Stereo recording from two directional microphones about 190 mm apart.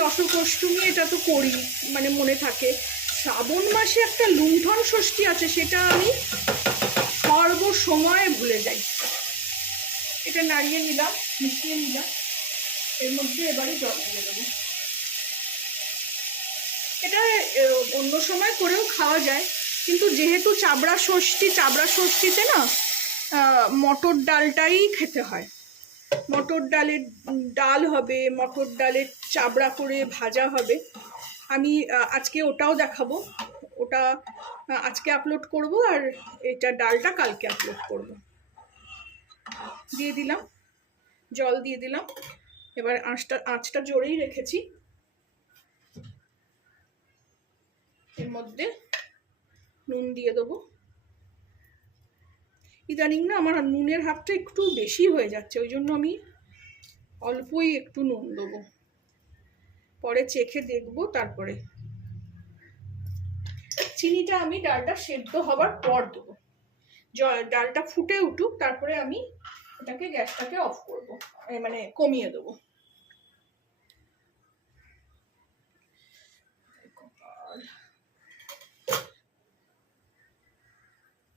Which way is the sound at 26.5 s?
60° right (ahead or behind).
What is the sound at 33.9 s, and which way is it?
Speech, 55° right (ahead or behind).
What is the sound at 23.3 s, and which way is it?
Speech, 65° right (ahead or behind).